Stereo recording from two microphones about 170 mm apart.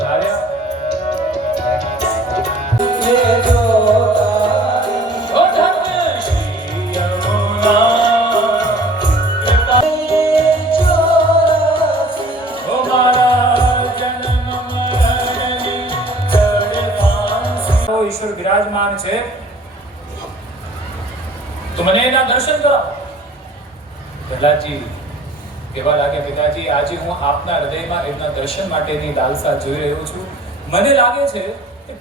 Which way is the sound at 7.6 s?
25° left (ahead or behind).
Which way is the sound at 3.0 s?
30° left (ahead or behind).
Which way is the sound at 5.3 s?
25° left (ahead or behind).